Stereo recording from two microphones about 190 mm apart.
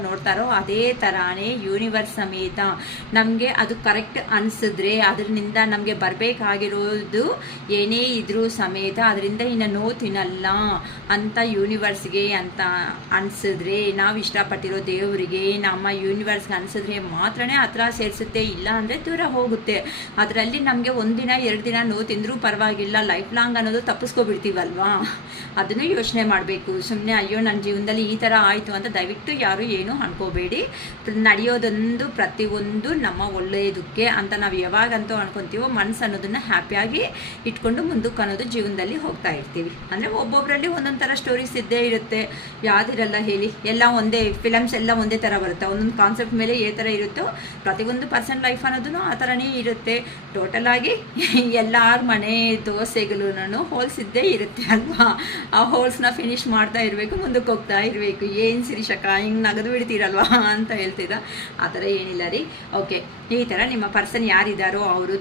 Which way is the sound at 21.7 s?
55° left (ahead or behind).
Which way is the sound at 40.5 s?
60° left (ahead or behind).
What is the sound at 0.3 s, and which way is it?
Speech, 60° left (ahead or behind).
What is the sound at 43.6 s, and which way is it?
A woman's voice, 55° left (ahead or behind).